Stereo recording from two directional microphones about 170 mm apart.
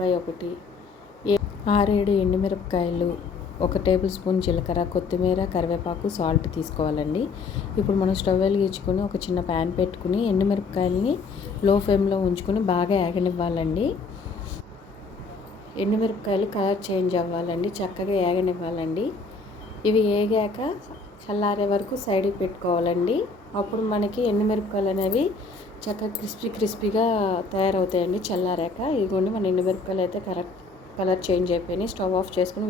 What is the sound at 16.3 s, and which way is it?
Speech, 35° left (ahead or behind).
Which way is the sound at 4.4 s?
30° left (ahead or behind).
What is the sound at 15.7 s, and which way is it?
A woman's voice, 30° left (ahead or behind).